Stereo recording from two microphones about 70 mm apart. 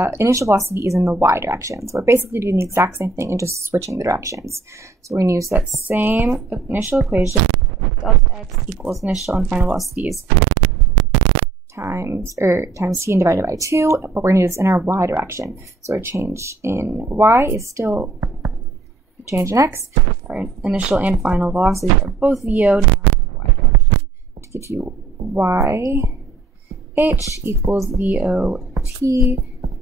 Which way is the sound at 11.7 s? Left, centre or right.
Right.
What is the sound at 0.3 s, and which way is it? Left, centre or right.
A woman's voice, right.